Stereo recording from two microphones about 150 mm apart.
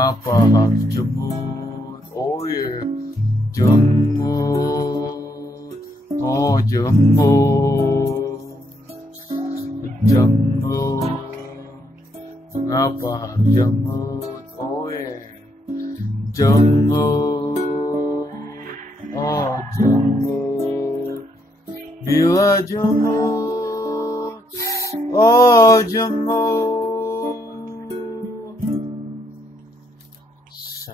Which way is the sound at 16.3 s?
20° left (ahead or behind).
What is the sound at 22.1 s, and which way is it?
Music, 20° left (ahead or behind).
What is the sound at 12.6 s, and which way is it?
Music, 20° left (ahead or behind).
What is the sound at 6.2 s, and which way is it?
Music, 20° left (ahead or behind).